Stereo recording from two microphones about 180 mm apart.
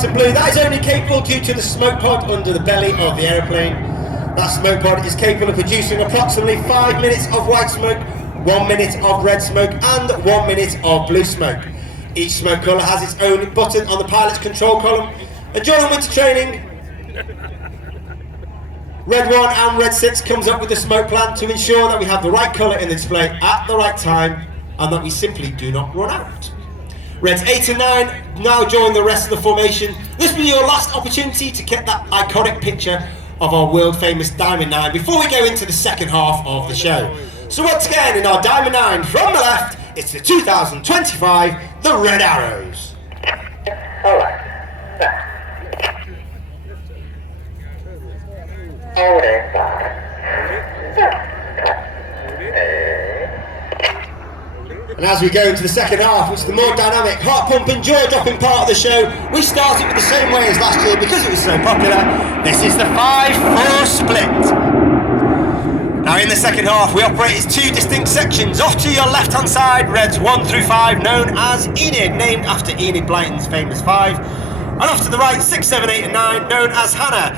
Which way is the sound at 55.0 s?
55° left (ahead or behind).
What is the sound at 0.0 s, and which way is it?
Speech, 50° left (ahead or behind).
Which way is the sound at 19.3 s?
45° left (ahead or behind).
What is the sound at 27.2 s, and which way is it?
A man's voice, 40° left (ahead or behind).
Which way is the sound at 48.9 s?
50° left (ahead or behind).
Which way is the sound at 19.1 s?
45° left (ahead or behind).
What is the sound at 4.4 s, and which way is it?
Speech, 50° left (ahead or behind).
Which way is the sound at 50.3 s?
50° left (ahead or behind).